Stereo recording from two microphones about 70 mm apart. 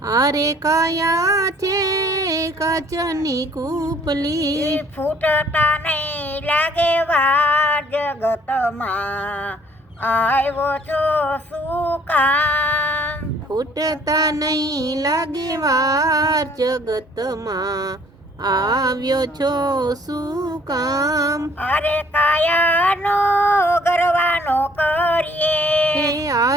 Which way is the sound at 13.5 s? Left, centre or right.
Right.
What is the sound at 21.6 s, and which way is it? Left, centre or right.
Female singing, left.